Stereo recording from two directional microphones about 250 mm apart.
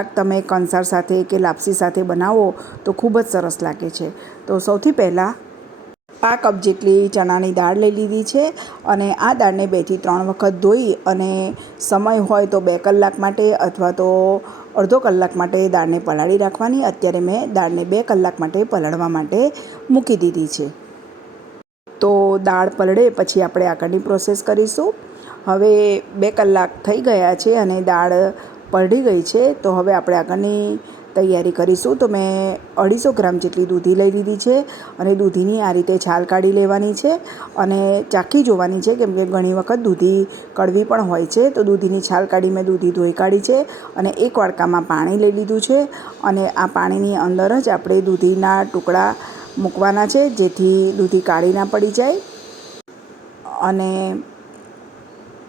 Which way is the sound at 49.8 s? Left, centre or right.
Centre.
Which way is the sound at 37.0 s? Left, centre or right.
Centre.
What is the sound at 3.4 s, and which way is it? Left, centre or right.
A woman's voice, centre.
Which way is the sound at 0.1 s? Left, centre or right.
Centre.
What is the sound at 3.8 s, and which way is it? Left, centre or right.
A woman's voice, centre.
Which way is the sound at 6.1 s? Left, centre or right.
Right.